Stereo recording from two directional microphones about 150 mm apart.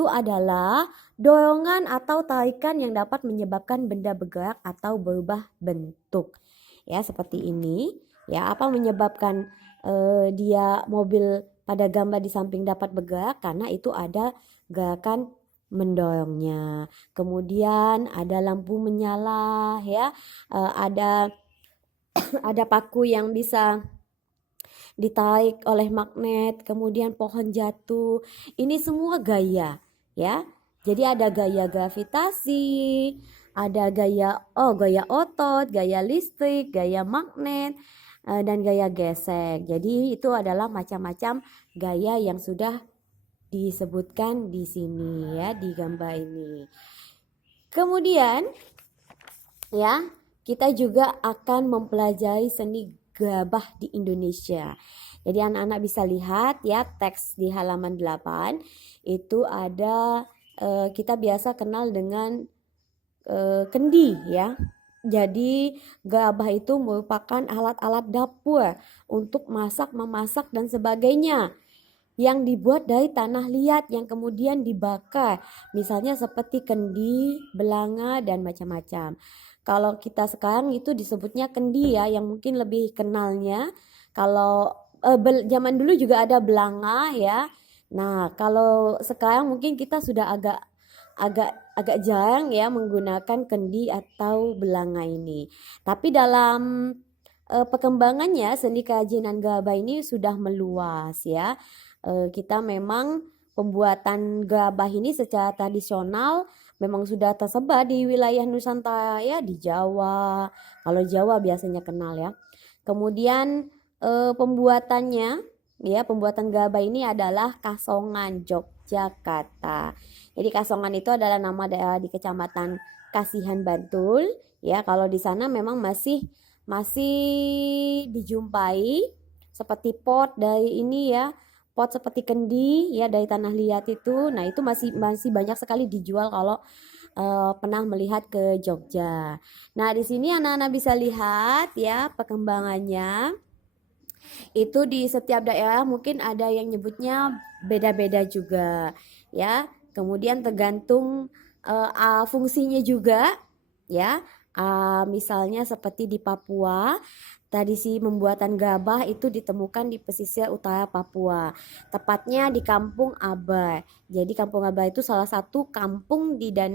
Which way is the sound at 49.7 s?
30° right (ahead or behind).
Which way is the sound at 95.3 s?
35° right (ahead or behind).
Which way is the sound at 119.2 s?
30° right (ahead or behind).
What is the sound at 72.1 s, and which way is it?
Speech, 40° right (ahead or behind).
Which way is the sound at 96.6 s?
25° right (ahead or behind).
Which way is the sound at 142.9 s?
45° right (ahead or behind).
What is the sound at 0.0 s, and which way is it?
A woman's voice, 30° right (ahead or behind).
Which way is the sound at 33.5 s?
25° right (ahead or behind).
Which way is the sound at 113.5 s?
20° right (ahead or behind).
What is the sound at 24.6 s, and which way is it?
Speech, 40° right (ahead or behind).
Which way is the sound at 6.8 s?
35° right (ahead or behind).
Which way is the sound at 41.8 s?
35° right (ahead or behind).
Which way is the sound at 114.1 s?
30° right (ahead or behind).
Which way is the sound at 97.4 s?
35° right (ahead or behind).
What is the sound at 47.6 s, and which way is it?
A woman's voice, 30° right (ahead or behind).